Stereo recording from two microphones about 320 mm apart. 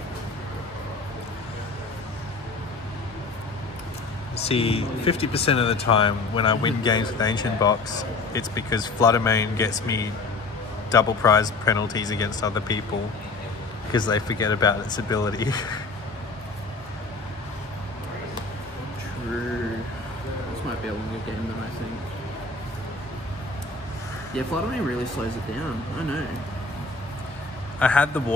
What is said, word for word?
See, fifty percent of the time when I win games with Ancient Box, it's because Fluttermane gets me double prize penalties against other people because they forget about its ability. True. This might be a longer game than I think. Yeah, Fluttermane really slows it down. I know. I had the water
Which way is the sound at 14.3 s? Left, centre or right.
Centre.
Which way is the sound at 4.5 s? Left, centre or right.
Centre.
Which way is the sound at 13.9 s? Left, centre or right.
Centre.